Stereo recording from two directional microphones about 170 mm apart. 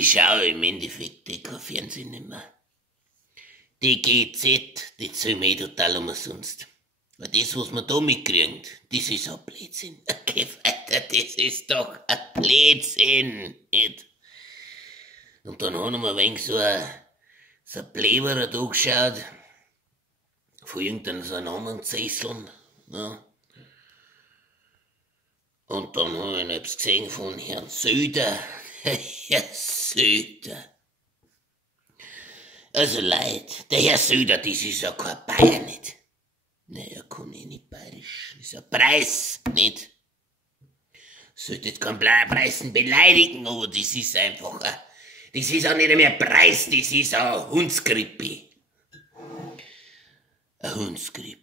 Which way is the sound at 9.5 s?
20° right (ahead or behind).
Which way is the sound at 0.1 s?
10° right (ahead or behind).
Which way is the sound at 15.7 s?
10° right (ahead or behind).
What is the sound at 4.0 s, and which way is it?
Speech, 20° right (ahead or behind).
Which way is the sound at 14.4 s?
20° right (ahead or behind).